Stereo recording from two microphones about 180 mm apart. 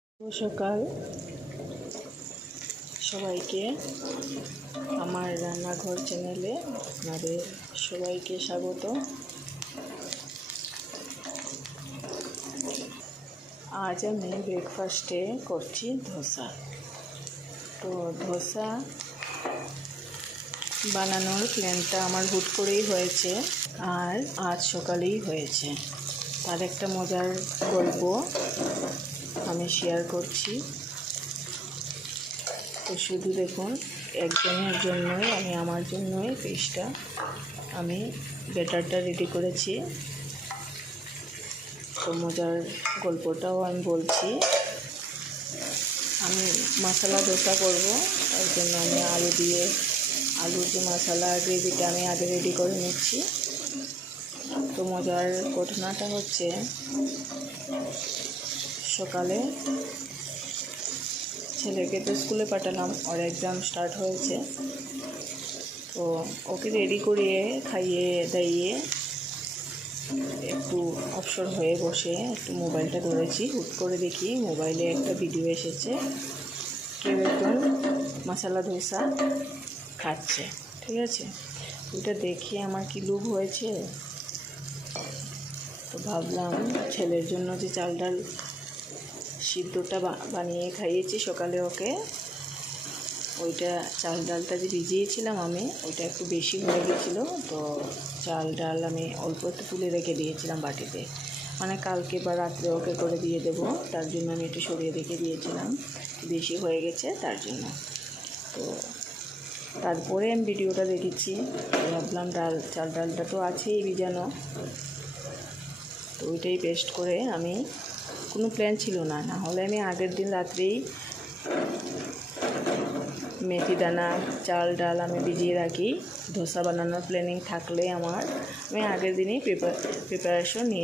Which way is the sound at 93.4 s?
Centre (ahead or behind).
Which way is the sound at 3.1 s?
Centre (ahead or behind).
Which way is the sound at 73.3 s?
5° right (ahead or behind).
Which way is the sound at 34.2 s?
Centre (ahead or behind).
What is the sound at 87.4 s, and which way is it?
Speech, 5° right (ahead or behind).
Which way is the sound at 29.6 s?
10° left (ahead or behind).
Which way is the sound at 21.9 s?
Centre (ahead or behind).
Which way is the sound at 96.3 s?
5° left (ahead or behind).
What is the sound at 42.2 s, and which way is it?
Dishes, 10° right (ahead or behind).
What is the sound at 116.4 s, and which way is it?
Speech, centre (ahead or behind).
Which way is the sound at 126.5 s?
10° right (ahead or behind).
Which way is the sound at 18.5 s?
Centre (ahead or behind).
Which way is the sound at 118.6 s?
5° right (ahead or behind).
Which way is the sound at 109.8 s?
Centre (ahead or behind).